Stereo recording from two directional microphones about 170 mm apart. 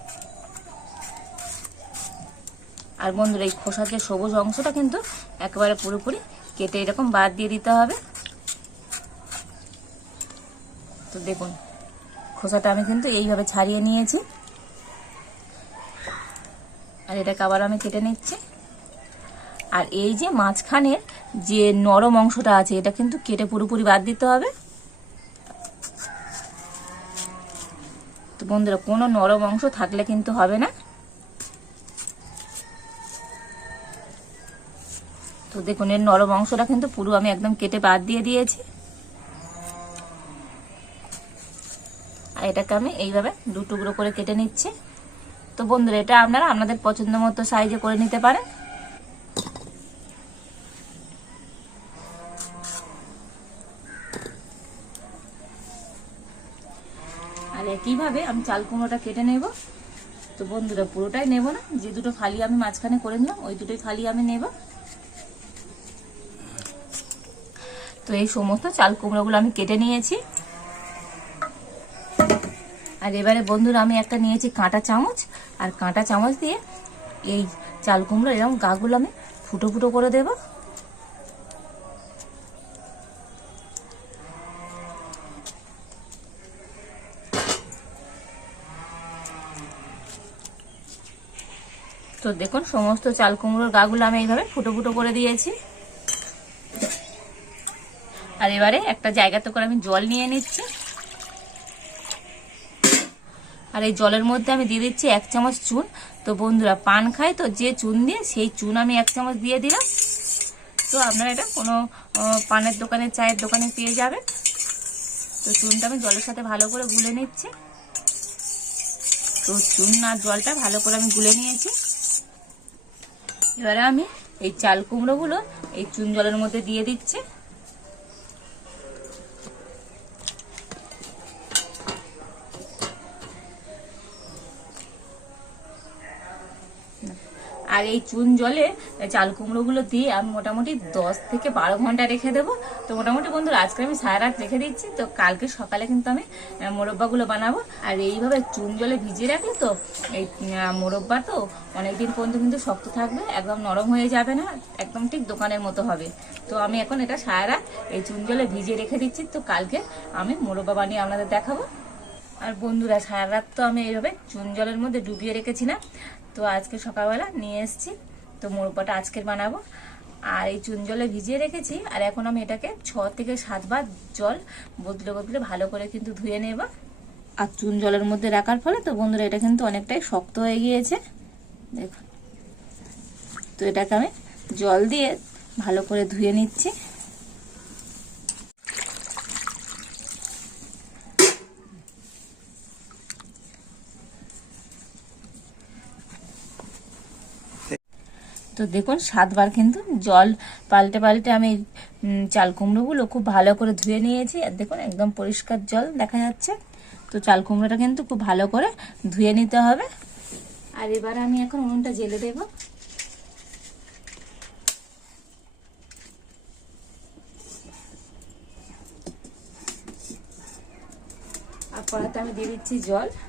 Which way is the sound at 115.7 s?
Centre (ahead or behind).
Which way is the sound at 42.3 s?
Centre (ahead or behind).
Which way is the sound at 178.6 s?
5° left (ahead or behind).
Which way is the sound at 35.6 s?
5° right (ahead or behind).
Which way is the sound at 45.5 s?
Centre (ahead or behind).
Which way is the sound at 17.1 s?
10° left (ahead or behind).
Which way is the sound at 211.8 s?
Centre (ahead or behind).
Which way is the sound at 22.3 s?
5° left (ahead or behind).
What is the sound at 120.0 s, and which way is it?
Speech, centre (ahead or behind).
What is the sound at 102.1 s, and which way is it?
Music, 10° left (ahead or behind).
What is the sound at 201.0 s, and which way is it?
A woman's voice, 5° left (ahead or behind).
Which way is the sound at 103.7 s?
Centre (ahead or behind).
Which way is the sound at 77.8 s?
15° left (ahead or behind).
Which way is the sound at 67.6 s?
Centre (ahead or behind).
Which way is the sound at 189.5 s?
25° left (ahead or behind).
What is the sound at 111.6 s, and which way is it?
Cutlery, 5° right (ahead or behind).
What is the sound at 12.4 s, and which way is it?
A woman's voice, 15° left (ahead or behind).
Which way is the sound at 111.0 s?
10° right (ahead or behind).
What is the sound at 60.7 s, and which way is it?
Speech, centre (ahead or behind).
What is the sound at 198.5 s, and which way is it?
Speech, 5° left (ahead or behind).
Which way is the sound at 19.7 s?
10° left (ahead or behind).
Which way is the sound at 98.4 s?
Centre (ahead or behind).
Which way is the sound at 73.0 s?
10° left (ahead or behind).